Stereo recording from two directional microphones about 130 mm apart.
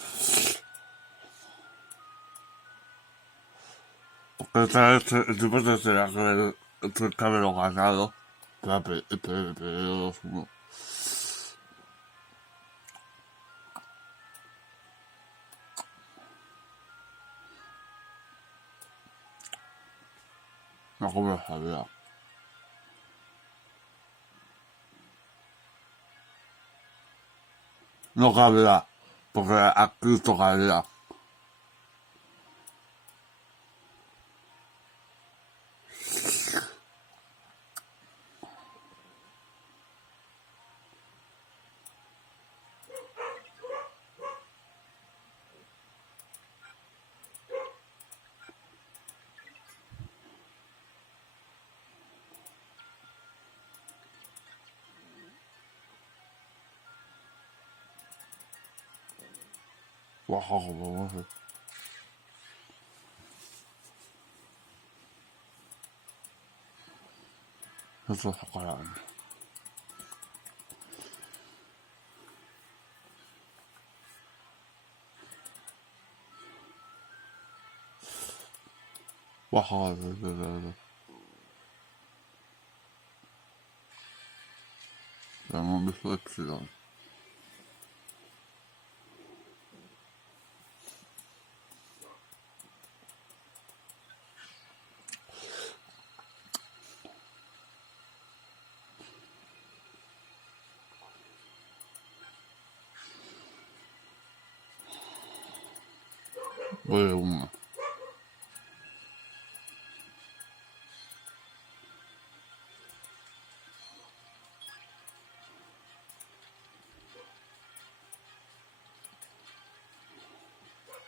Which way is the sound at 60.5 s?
50° right (ahead or behind).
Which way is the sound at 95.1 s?
45° right (ahead or behind).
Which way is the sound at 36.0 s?
30° right (ahead or behind).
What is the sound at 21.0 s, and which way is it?
Speech, 30° right (ahead or behind).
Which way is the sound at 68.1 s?
45° right (ahead or behind).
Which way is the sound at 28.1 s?
35° right (ahead or behind).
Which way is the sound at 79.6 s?
55° right (ahead or behind).